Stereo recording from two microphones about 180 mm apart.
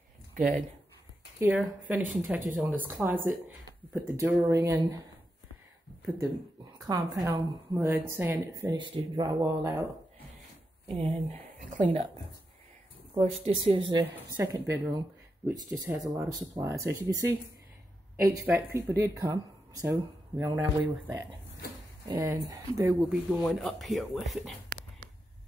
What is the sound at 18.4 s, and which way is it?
Speech, 15° right (ahead or behind).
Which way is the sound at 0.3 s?
50° right (ahead or behind).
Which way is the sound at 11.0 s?
35° right (ahead or behind).